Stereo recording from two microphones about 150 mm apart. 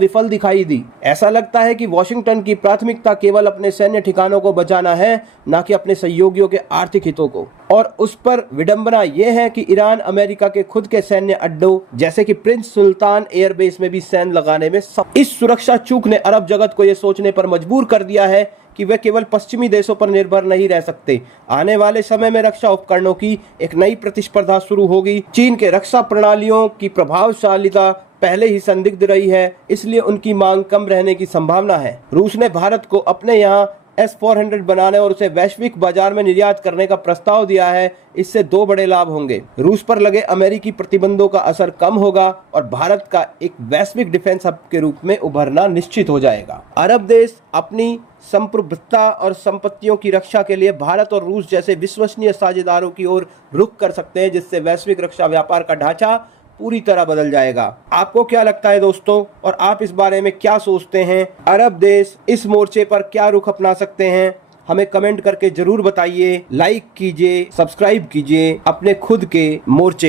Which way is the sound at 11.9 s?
50° right (ahead or behind).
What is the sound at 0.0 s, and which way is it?
Speech, 40° right (ahead or behind).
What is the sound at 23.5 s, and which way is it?
Speech, 45° right (ahead or behind).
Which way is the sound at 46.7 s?
60° right (ahead or behind).